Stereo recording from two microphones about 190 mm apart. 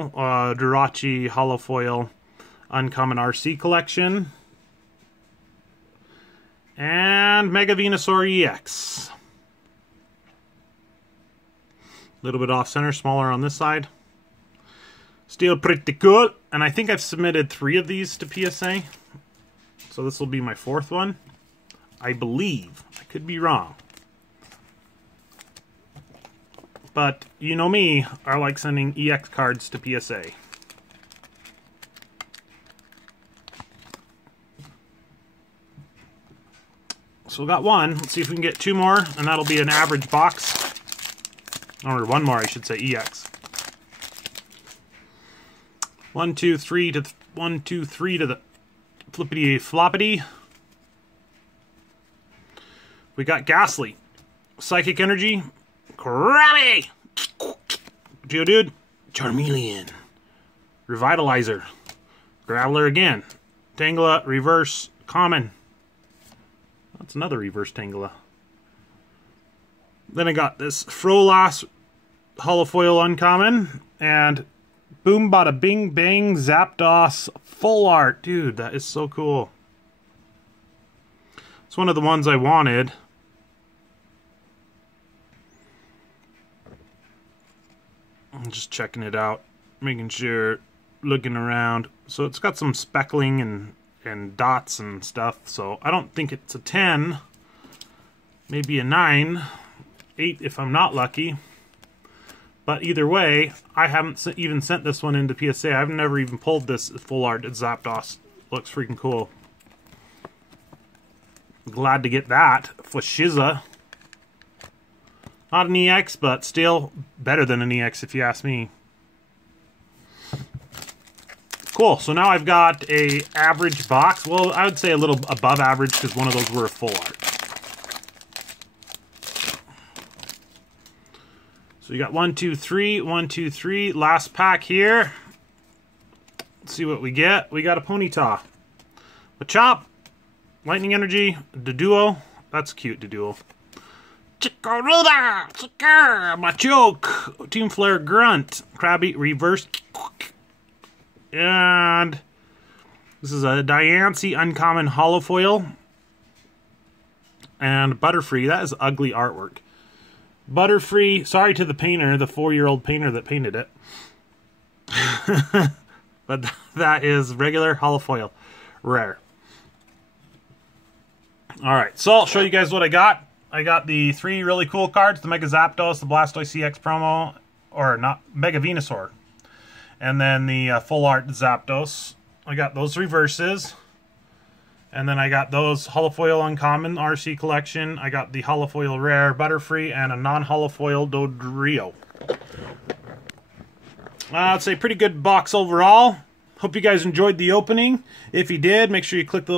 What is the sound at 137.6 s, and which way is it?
Speech, 15° right (ahead or behind).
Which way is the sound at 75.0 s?
25° left (ahead or behind).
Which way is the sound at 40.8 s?
20° left (ahead or behind).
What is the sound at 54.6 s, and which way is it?
Speech, centre (ahead or behind).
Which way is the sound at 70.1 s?
Centre (ahead or behind).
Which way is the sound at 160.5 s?
30° left (ahead or behind).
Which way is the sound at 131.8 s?
10° left (ahead or behind).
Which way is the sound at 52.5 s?
Centre (ahead or behind).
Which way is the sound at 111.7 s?
5° left (ahead or behind).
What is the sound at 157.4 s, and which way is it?
Speech, centre (ahead or behind).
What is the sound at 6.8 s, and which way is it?
Speech, 10° left (ahead or behind).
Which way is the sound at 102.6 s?
10° left (ahead or behind).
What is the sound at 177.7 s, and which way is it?
Speech, 5° left (ahead or behind).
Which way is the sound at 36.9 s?
15° left (ahead or behind).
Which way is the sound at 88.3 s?
Centre (ahead or behind).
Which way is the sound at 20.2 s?
5° left (ahead or behind).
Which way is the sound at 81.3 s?
Centre (ahead or behind).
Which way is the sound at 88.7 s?
Centre (ahead or behind).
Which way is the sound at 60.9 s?
5° left (ahead or behind).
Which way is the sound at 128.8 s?
20° left (ahead or behind).